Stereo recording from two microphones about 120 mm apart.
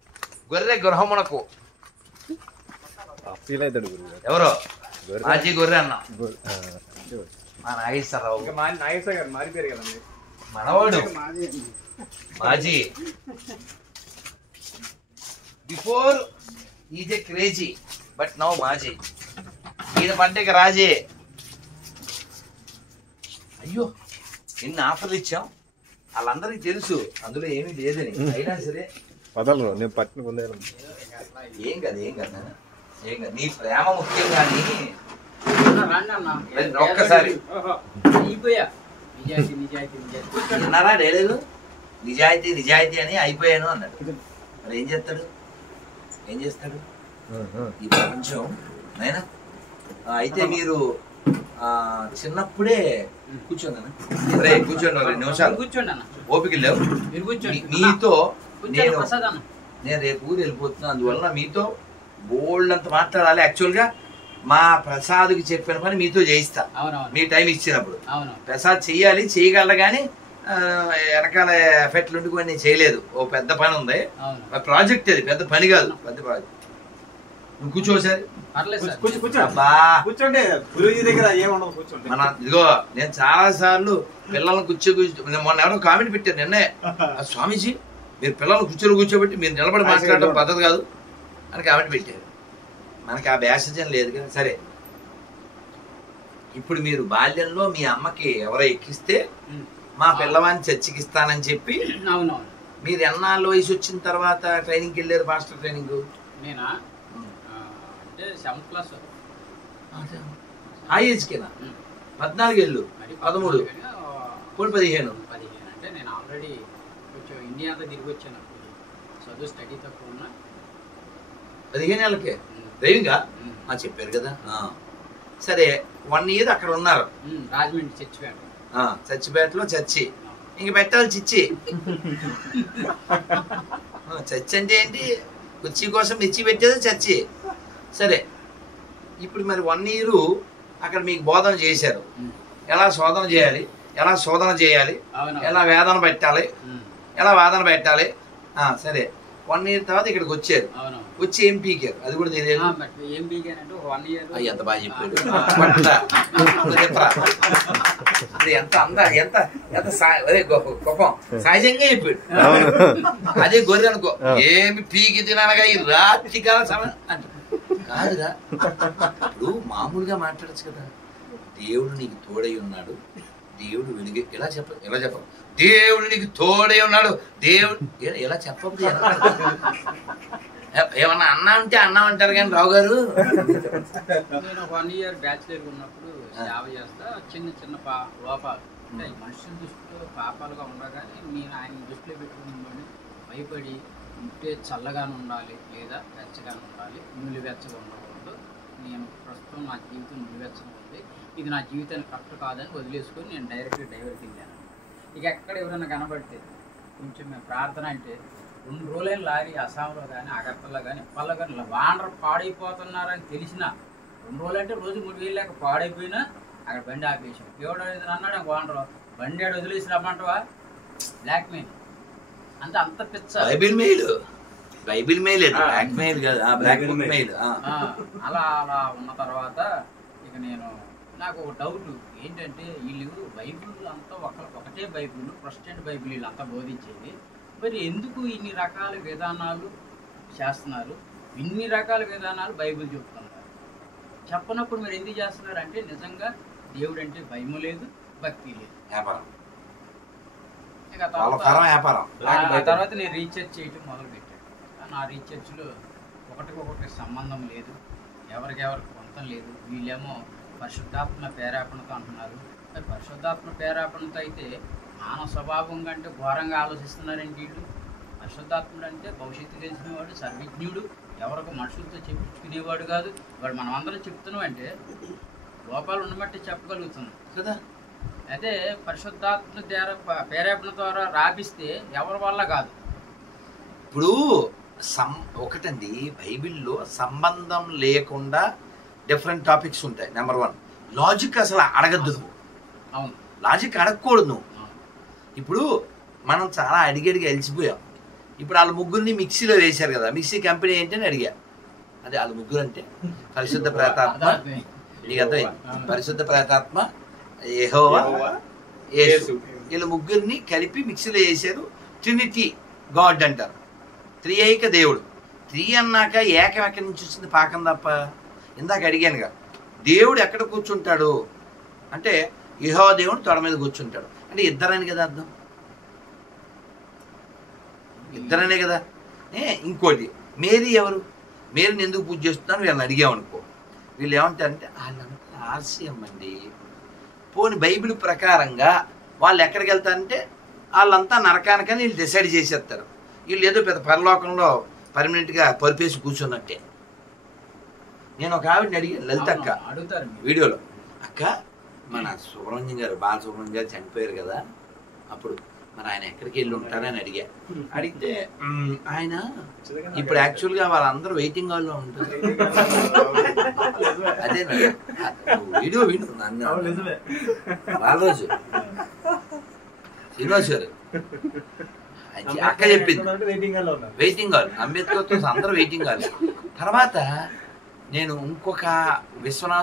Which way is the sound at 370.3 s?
15° right (ahead or behind).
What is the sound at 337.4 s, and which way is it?
A man's voice, 15° right (ahead or behind).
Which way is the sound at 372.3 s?
15° right (ahead or behind).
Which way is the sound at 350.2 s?
55° right (ahead or behind).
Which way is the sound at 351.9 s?
15° right (ahead or behind).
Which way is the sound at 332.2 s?
15° right (ahead or behind).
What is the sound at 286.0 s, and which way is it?
A man's voice, 20° right (ahead or behind).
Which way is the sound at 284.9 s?
85° right.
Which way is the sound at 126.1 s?
30° right (ahead or behind).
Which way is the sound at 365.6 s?
40° right (ahead or behind).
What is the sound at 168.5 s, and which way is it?
Speech, 15° right (ahead or behind).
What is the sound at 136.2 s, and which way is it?
Speech, 35° right (ahead or behind).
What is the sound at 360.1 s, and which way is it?
A man's voice, 10° right (ahead or behind).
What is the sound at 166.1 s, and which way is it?
A man's voice, 35° right (ahead or behind).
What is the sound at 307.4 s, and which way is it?
A man's voice, 30° right (ahead or behind).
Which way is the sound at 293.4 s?
15° right (ahead or behind).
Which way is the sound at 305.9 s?
40° right (ahead or behind).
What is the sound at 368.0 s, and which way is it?
Speech, 65° right (ahead or behind).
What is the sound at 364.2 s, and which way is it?
A man's voice, 15° right (ahead or behind).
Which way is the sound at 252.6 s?
5° right (ahead or behind).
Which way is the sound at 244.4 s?
5° right (ahead or behind).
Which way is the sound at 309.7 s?
25° right (ahead or behind).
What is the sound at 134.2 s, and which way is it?
Speech, 35° right (ahead or behind).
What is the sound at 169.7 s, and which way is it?
A man's voice, 35° right (ahead or behind).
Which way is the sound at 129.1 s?
35° right (ahead or behind).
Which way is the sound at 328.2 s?
15° right (ahead or behind).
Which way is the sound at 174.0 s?
35° right (ahead or behind).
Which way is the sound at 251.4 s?
90° right.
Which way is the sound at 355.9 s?
15° right (ahead or behind).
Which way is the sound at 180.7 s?
35° right (ahead or behind).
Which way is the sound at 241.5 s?
5° right (ahead or behind).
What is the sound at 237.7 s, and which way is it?
Speech, 5° right (ahead or behind).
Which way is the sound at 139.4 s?
30° right (ahead or behind).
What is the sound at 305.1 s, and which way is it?
A man's voice, 20° right (ahead or behind).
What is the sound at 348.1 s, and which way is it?
A man's voice, 10° right (ahead or behind).